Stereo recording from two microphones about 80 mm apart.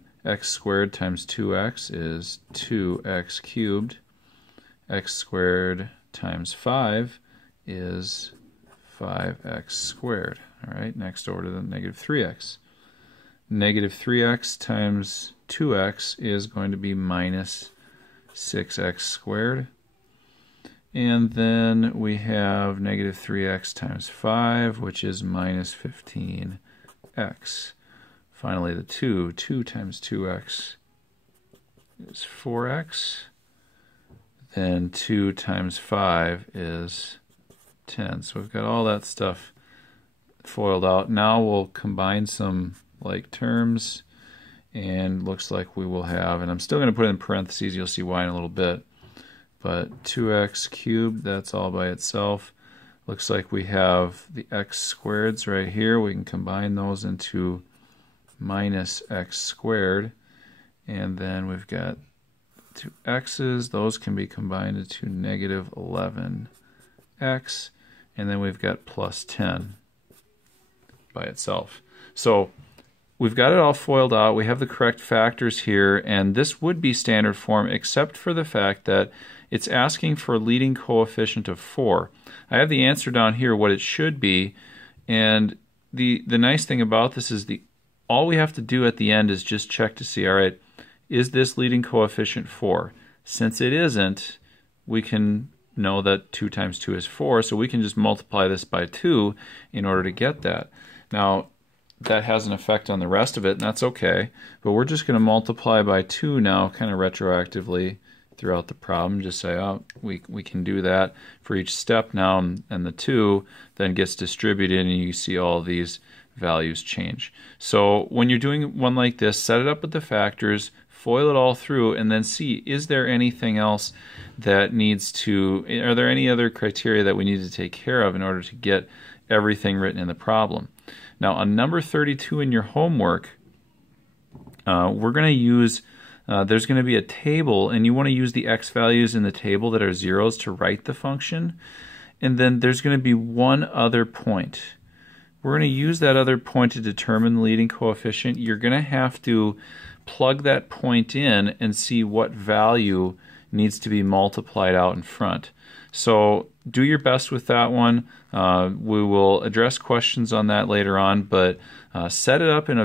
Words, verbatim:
X squared times two x is two x cubed. X squared times five is five x squared. All right, next over to the negative three x. Negative three x times two x is going to be minus six x squared. And then we have negative three x times five, which is minus fifteen x. Finally, the two. two times two x is four x. Then two times five is ten. So we've got all that stuff foiled out. Now we'll combine some like terms, and looks like we will have, and I'm still going to put it in parentheses, you'll see why in a little bit, but two x cubed, that's all by itself. Looks like we have the x squareds right here. We can combine those into minus x squared, and then we've got two x's. Those can be combined into negative eleven x, and then we've got plus ten by itself. So we've got it all foiled out. We have the correct factors here, and this would be standard form except for the fact that it's asking for a leading coefficient of four. I have the answer down here, what it should be, and the the nice thing about this is the all we have to do at the end is just check to see, all right, is this leading coefficient four? Since it isn't, we can know that two times two is four, so we can just multiply this by two in order to get that. Now, that has an effect on the rest of it, and that's okay, but we're just going to multiply by two now, kind of retroactively throughout the problem. Just say, oh, we, we can do that for each step now, and the two then gets distributed, and you see all these values change. So when you're doing one like this, set it up with the factors, foil it all through, and then see, is there anything else that needs to, are there any other criteria that we need to take care of in order to get everything written in the problem? Now on number thirty-two in your homework, uh, we're going to use, uh, there's going to be a table, and you want to use the x values in the table that are zeros to write the function, and then there's going to be one other point. We're going to use that other point to determine the leading coefficient. You're going to have to plug that point in and see what value needs to be multiplied out in front. So do your best with that one. Uh, we will address questions on that later on, but uh, set it up in a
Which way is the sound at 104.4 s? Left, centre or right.
Left.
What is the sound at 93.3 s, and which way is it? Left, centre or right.
Speech, left.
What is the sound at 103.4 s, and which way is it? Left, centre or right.
Speech, centre.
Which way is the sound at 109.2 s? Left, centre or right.
Centre.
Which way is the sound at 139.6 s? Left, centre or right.
Left.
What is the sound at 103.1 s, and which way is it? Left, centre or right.
Speech, left.